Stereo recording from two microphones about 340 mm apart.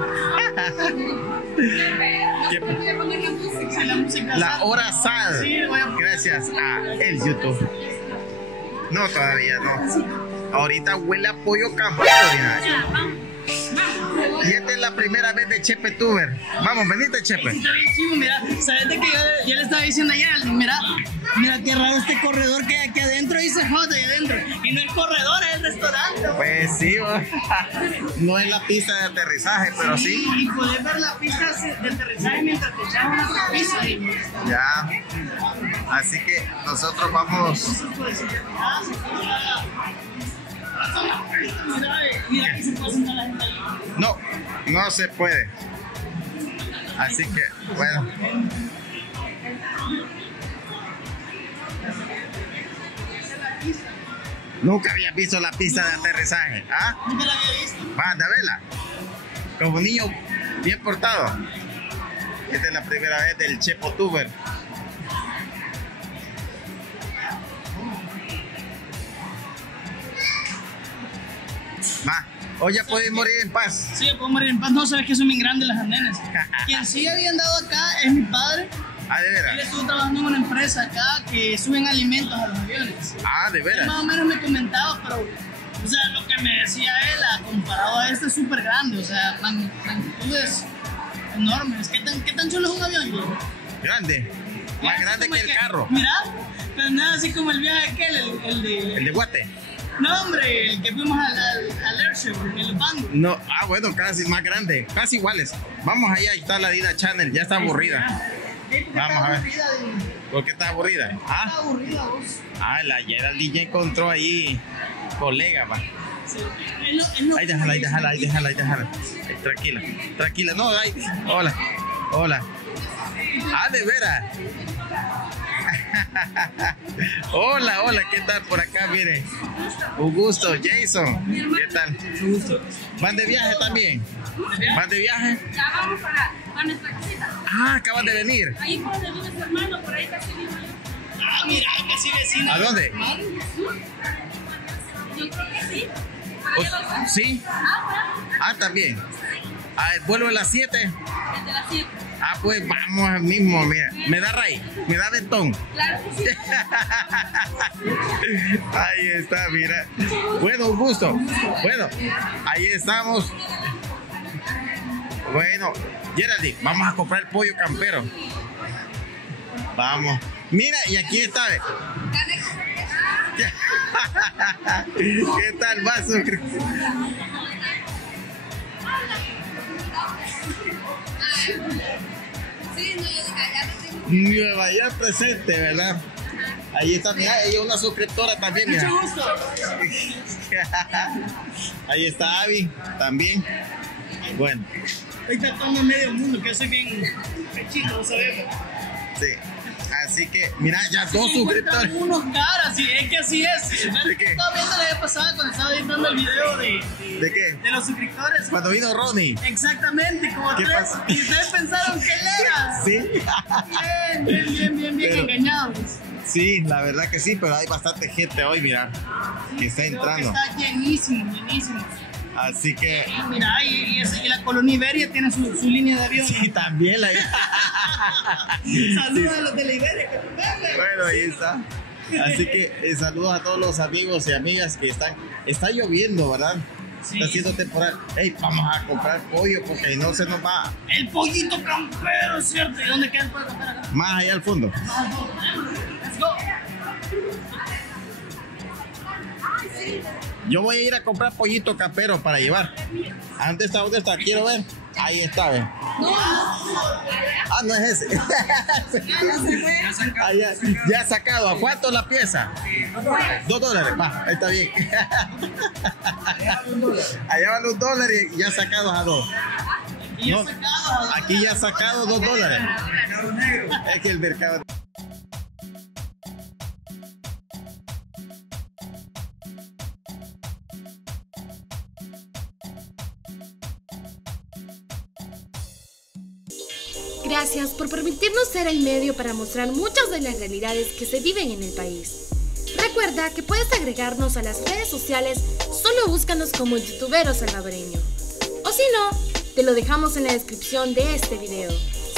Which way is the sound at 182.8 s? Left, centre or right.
Centre.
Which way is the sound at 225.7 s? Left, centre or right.
Centre.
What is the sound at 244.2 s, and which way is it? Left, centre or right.
Speech, centre.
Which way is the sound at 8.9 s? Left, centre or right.
Centre.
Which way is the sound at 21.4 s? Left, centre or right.
Centre.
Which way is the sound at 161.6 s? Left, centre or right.
Right.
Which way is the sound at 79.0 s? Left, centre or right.
Centre.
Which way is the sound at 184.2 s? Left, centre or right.
Centre.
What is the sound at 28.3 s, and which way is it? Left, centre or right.
Speech, right.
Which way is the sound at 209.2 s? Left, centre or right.
Centre.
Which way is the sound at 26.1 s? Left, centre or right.
Centre.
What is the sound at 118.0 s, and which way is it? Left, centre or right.
A man's voice, centre.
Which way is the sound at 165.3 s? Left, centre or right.
Centre.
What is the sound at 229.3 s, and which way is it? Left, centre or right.
Speech, right.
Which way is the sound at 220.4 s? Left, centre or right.
Centre.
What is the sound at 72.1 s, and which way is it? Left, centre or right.
Speech, centre.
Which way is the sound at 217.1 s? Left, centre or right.
Right.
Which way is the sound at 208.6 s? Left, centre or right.
Centre.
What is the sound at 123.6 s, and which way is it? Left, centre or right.
Speech, centre.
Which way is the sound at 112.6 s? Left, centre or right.
Centre.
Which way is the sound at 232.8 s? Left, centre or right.
Right.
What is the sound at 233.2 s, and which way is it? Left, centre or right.
Speech, centre.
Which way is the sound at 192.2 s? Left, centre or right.
Centre.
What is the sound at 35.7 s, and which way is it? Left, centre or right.
Speech, centre.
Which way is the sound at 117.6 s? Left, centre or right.
Right.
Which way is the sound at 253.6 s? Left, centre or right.
Centre.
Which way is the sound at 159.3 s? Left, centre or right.
Centre.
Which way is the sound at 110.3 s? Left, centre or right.
Centre.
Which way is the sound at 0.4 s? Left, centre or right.
Centre.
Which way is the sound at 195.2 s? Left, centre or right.
Right.